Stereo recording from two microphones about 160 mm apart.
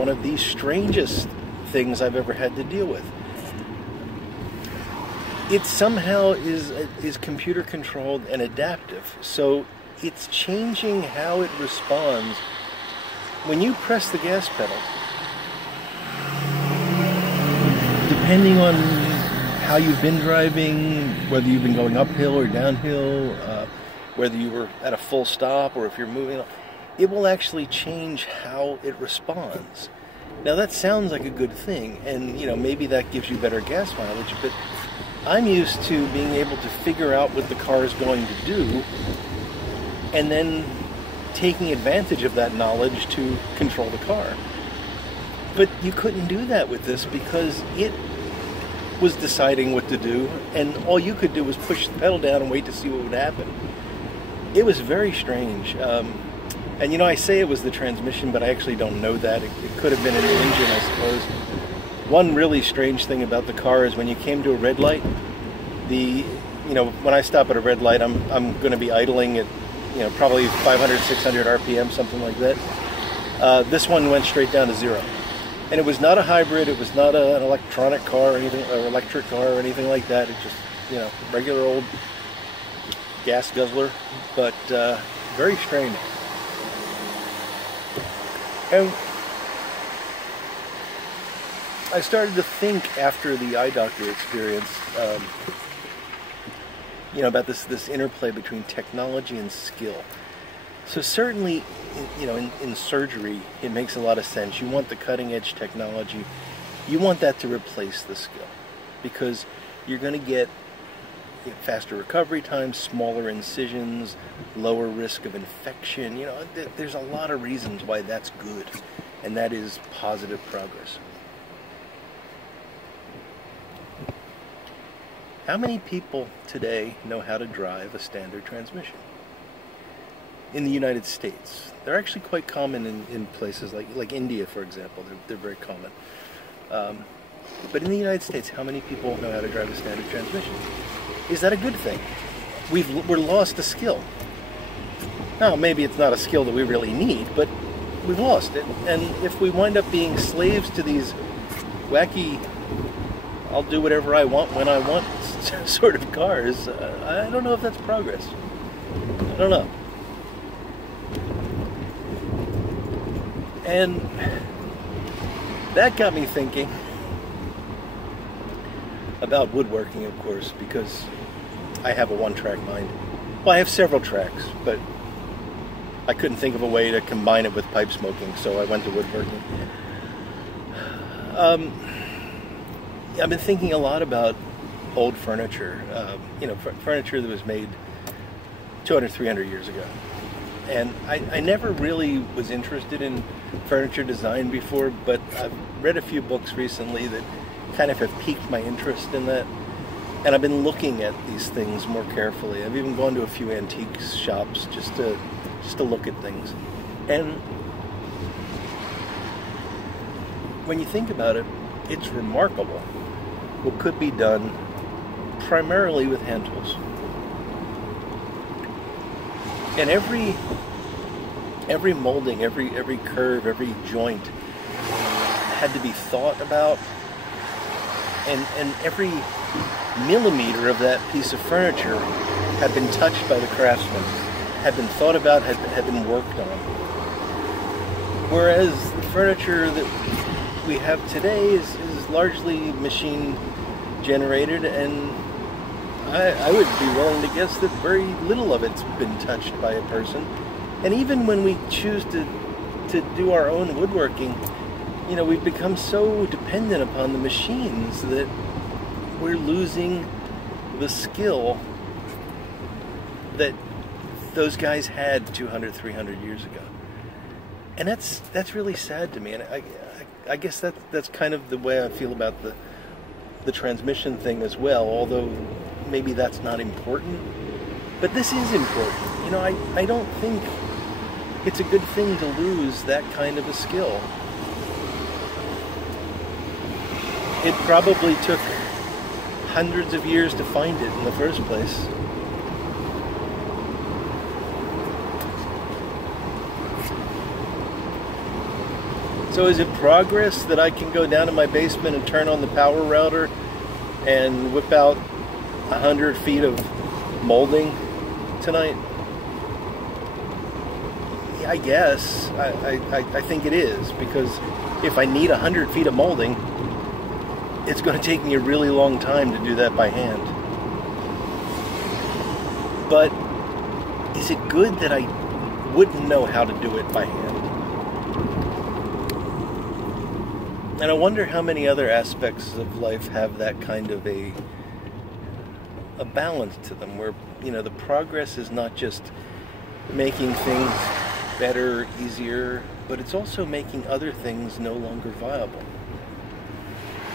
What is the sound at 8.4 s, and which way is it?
Speech, 5° right (ahead or behind).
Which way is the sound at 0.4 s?
60° right (ahead or behind).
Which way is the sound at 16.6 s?
30° right (ahead or behind).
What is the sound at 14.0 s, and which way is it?
Speech, 30° right (ahead or behind).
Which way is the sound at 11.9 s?
30° right (ahead or behind).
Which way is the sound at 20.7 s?
30° right (ahead or behind).